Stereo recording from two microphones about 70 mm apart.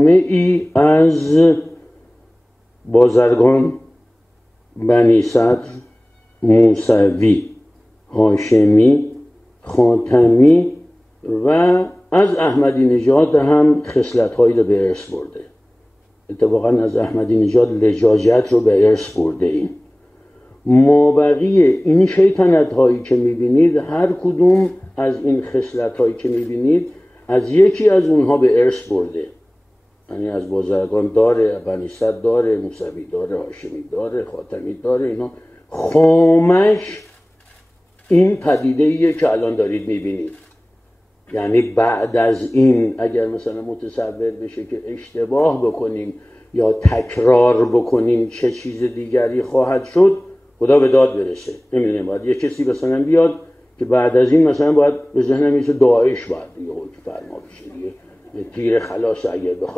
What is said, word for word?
ای از بازرگان، بنی صدر، موسوی، هاشمی، خاتمی و از احمدی نژاد هم خصلت‌هایی رو به ارث برده. اتفاقا از احمدی نژاد لجاجت رو به ارث برده ایم. مابقی این شیطنت‌هایی که می‌بینید، هر کدوم از این خصلت‌هایی که می‌بینید از یکی از اونها به ارث برده. یعنی از بازرگان داره، بنی صدر داره، موسوی داره، هاشمی داره، خاتمی داره. اینا خامش این پدیده‌ایه که الان دارید می‌بینید. یعنی بعد از این اگر مثلا متصور بشه که اشتباه بکنیم یا تکرار بکنیم چه چیز دیگری خواهد شد، خدا به داد برسه. نمیدونم، باید یه کسی مثلا بیاد که بعد از این مثلا باید به ذهنم میسه داعش باید دیگه حکم فرما بشه دیگه، تیر خلاص اگر بخواد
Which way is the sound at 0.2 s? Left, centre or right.
Left.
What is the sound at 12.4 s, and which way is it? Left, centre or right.
Mantra, left.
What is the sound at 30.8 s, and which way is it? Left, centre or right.
Speech, left.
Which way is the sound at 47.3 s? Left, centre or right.
Left.